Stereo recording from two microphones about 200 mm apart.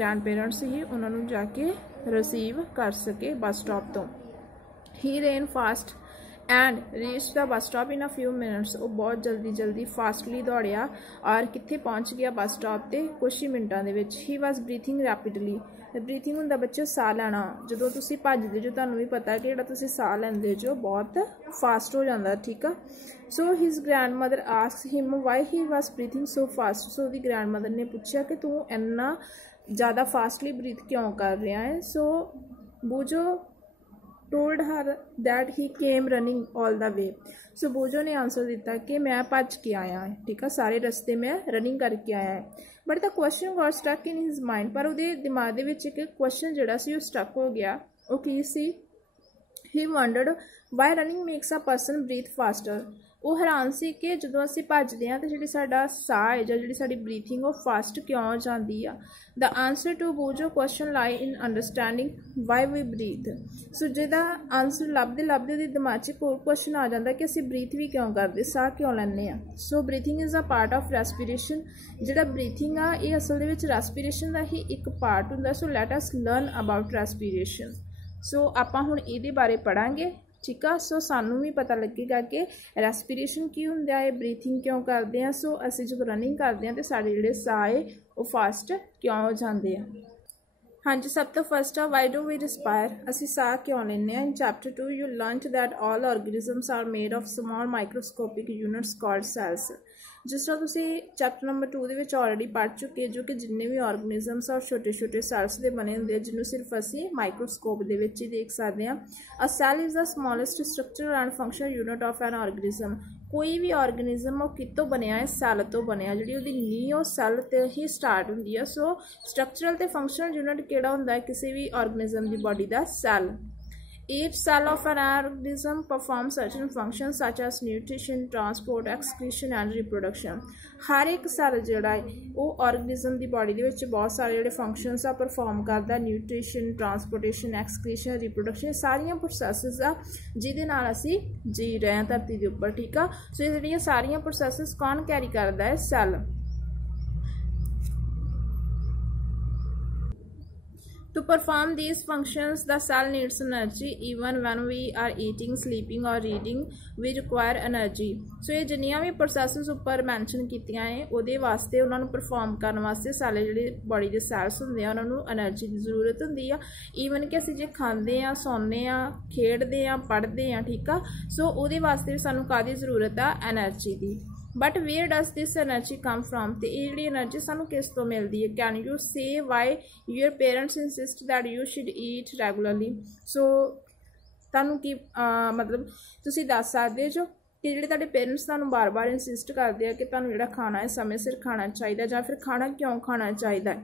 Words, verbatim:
Grand parents ही उन्होंने जाके receive कर सके बस स्टॉप तो। ही rain fast and reach the bus stop in a few minutes, वो बहुत जल्दी जल्दी फास्टली दौड़िया और कित्थे पहुँच गया बस स्टॉप ते कुछ ही मिनटां दे विच। He was breathing rapidly, breathing हुंदा बच्चों साह लैना, जो तुसीं भजदे जो तुहानूं भी पता कि जिहड़ा तुसीं साह लैंदे जो बहुत फास्ट हो जाता, ठीक है। So his grand mother ask him why he was breathing so fast, सो उसकी ग्रैंड मदर ने पूछा कि तू इन्ना ज़्यादा फास्टली ब्रीथ क्यों कर रहा है। सो बूजो told her that he came running all the way, सो बूजो ने आंसर दिता कि मैं भज के आया है, ठीक है, सारे रस्ते में रनिंग करके आया है। But the question got stuck in his mind, पर उसदे दिमाग दे विच एक क्वेश्चन जिहड़ा सी स्टक हो गया, वो की सी, ही wandered Y running makes a person breathe faster. वो हैरान सी कि जदों असीं भजदे हां ते जिहड़ी साडा साह है जां जिहड़ी साडी ब्रीथिंग वो फास्ट क्यों हो जाती है। The answer to बूजो question lie in understanding why we breathe, so जिहदा answer लभदे लभदे उहदे दिमाग च कोई क्वेश्चन आ जाता कि असीं ब्रीथ भी क्यों करदे, साह क्यों लैंदे आ। सो breathing is a part of respiration, जिहड़ा ब्रीथिंग आ ये असल दे विच रेस्पिरेशन दा ही एक पार्ट हुंदा। सो light us learn about respiration, सो आपां हुण इहदे बारे पढ़ांगे, ठीक है। सो सानू भी पता लगेगा कि रेस्पिरेशन की हुंदा है, ब्रीथिंग क्यों करते हैं। सो असीं जो रनिंग करते हैं तो साडे जिहड़े साह है वो फास्ट क्यों हो जाते हैं। हाँ जी, सब तो first uh why do we respire, असीं साह क्यों लैंदे हैं। In chapter two you learned that all organisms are made of small microscopic units called cells. जिस तरह तुसीं चैप्टर नंबर टू दे विच ऑलरेडी पढ़ चुके जो कि जिन्ने भी ऑर्गेनिजम्स और छोटे छोटे सैल्स के बने होंदे जिन्होंने सिर्फ असीं माइक्रोस्कोप दे विच ही देख सकते हैं। अ cell is the smallest structure and functional unit of N organism, कोई भी ऑर्गेनिजम वो कितों बनया है, सैल तो बनया, जी उसकी नींह वो सैल तो ही स्टार्ट होंदी है। सो स्ट्रक्चरल तो फंक्शनल यूनिट किहड़ा हुंदा है किसी भी ऑर्गेनिजम की बॉडी का, cell. Each cell of an organism performs certain functions such as nutrition, transport, excretion and reproduction। हर एक सैल जिहड़ा है वो ऑर्गेनिजम की बॉडी दे विच बहुत सारे जिहड़े फंक्शनस आ परफॉर्म करदा, न्यूट्रिशन, ट्रांसपोर्टेशन, एक्सक्रीशन, रिप्रोडक्शन, सारियां प्रोसैसिस आ जिहदे नाल असीं जी रहे हैं धरती के उपर, ठीक आ। सो ये जिहड़ियां सारियां प्रोसैसिस कौन कैरी करदा है, cell. To perform these functions, the cell needs energy. Even when we are eating, sleeping or reading, we require energy. So ये जिन्नियां भी प्रोसैसिस उपर मैंशन कीतियां हैं उहदे वास्ते उन्हां नूं परफॉर्म करने वास्ते सारे जिहड़े बॉडी दे सैल्स हुंदे आ उन्हां नूं एनर्जी की जरूरत हुंदी आ। ईवन कि असीं जे खांदे आ, सौंदे आ, खेडदे आ, पढ़दे आ, ठीक आ, सो उहदे वास्ते भी सानूं काहदी जरूरत आ, energy the. But where does this energy come from, तो ये जी एनर्जी सानू किस तो मिलती है। कैन यू से why your parents insist that you should eat regularly, सो तुहानू की आ, मतलब तुसीं दस सकदे जो कि जिहड़े तुहाडे पेरेंट्स तुहानू बार बार इंसिस्ट करते हैं कि तुहानू जिहड़ा खाना है समय सिर खाना चाहिए, जां फिर खाना क्यों खाना चाहिए।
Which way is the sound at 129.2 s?
10° right (ahead or behind).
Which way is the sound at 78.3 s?
Centre (ahead or behind).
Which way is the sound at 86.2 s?
10° right (ahead or behind).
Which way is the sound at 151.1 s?
10° right (ahead or behind).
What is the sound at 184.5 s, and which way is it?
A woman's voice, 15° right (ahead or behind).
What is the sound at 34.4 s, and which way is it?
A woman's voice, 15° right (ahead or behind).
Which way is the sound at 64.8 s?
15° right (ahead or behind).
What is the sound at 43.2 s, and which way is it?
A woman's voice, 15° right (ahead or behind).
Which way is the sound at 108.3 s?
15° right (ahead or behind).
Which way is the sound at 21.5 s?
15° right (ahead or behind).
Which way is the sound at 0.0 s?
5° right (ahead or behind).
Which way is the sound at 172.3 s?
10° right (ahead or behind).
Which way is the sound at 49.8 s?
15° right (ahead or behind).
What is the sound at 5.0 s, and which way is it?
A woman's voice, 5° right (ahead or behind).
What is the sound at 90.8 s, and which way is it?
A woman's voice, 10° right (ahead or behind).